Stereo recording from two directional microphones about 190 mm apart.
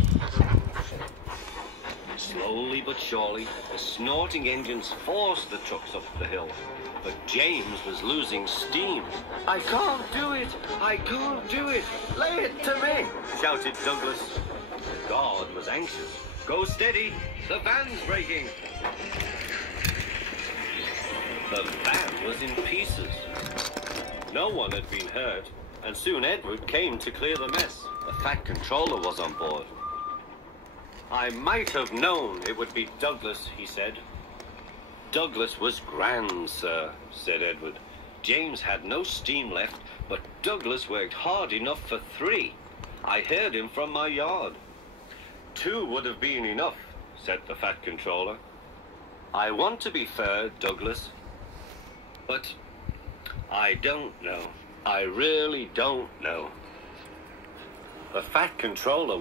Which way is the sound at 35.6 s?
15° left (ahead or behind).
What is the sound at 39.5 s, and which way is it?
Speech, 35° left (ahead or behind).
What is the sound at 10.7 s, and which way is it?
Speech, 35° left (ahead or behind).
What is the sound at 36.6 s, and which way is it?
Speech, 25° left (ahead or behind).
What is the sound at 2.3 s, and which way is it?
Speech, 30° left (ahead or behind).